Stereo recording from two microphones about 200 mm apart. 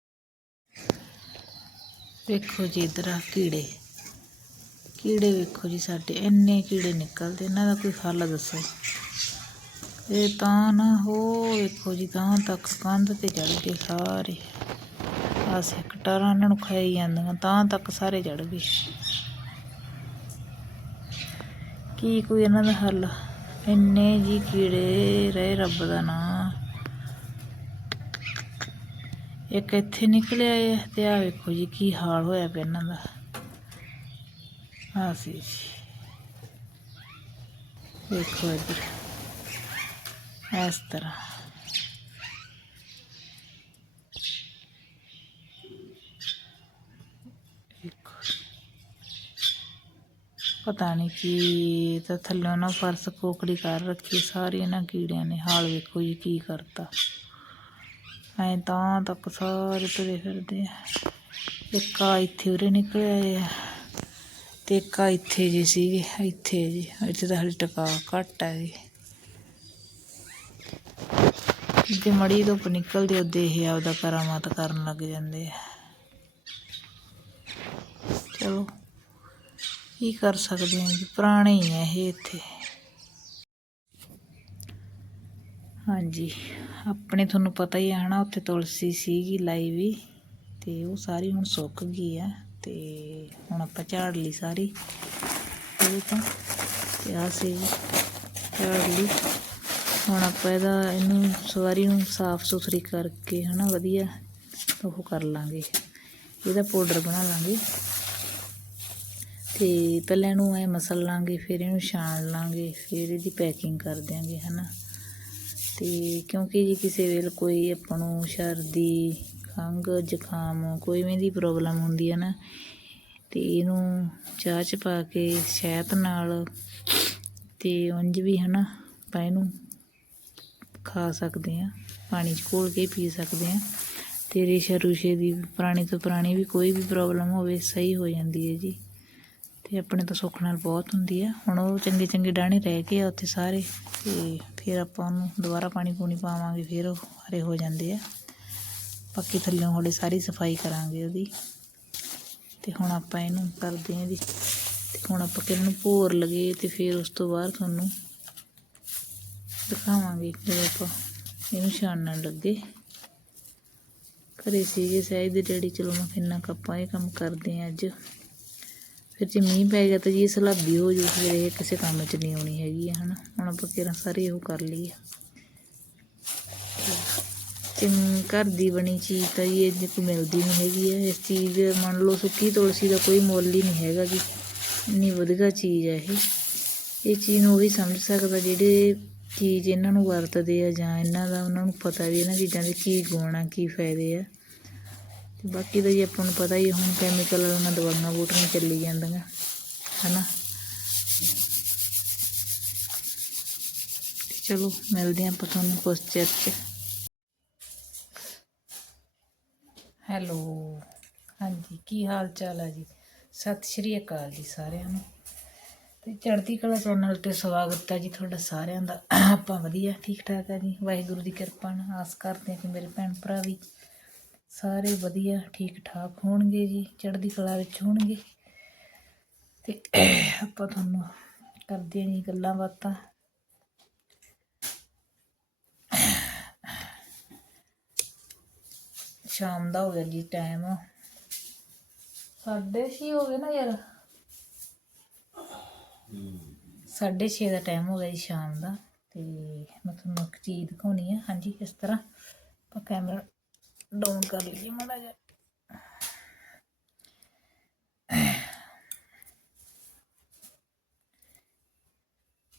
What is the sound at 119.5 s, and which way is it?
Speech, centre (ahead or behind).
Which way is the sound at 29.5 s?
5° left (ahead or behind).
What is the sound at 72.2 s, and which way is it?
Speech, centre (ahead or behind).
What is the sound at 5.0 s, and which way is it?
Speech, centre (ahead or behind).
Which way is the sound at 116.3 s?
Centre (ahead or behind).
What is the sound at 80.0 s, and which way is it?
Speech, centre (ahead or behind).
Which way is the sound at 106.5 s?
Centre (ahead or behind).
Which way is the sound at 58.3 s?
5° left (ahead or behind).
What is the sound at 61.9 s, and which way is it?
Speech, 5° left (ahead or behind).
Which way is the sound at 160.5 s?
20° left (ahead or behind).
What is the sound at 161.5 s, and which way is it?
Speech, centre (ahead or behind).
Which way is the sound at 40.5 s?
10° left (ahead or behind).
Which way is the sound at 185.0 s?
5° left (ahead or behind).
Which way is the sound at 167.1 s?
Centre (ahead or behind).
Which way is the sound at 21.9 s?
5° left (ahead or behind).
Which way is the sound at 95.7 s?
15° left (ahead or behind).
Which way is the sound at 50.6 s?
10° left (ahead or behind).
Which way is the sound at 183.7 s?
10° left (ahead or behind).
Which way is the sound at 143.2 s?
Centre (ahead or behind).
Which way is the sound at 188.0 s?
5° left (ahead or behind).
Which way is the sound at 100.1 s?
Centre (ahead or behind).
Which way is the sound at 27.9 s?
5° left (ahead or behind).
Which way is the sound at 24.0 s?
5° left (ahead or behind).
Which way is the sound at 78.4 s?
15° right (ahead or behind).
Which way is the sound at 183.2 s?
Centre (ahead or behind).